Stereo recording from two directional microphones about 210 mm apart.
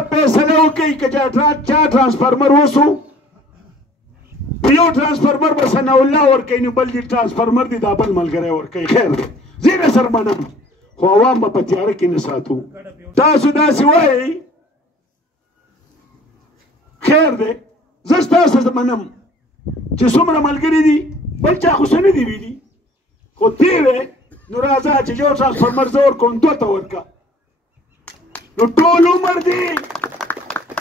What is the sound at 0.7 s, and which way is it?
Speech, 5° left (ahead or behind).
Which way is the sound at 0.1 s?
25° left (ahead or behind).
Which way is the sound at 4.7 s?
30° left (ahead or behind).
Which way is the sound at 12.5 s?
35° left (ahead or behind).